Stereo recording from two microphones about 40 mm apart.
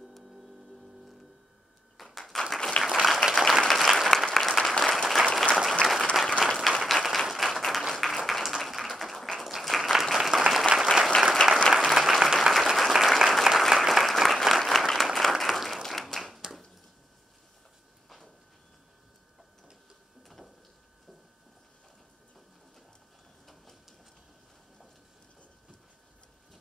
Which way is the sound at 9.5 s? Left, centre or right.
Centre.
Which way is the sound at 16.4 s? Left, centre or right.
Centre.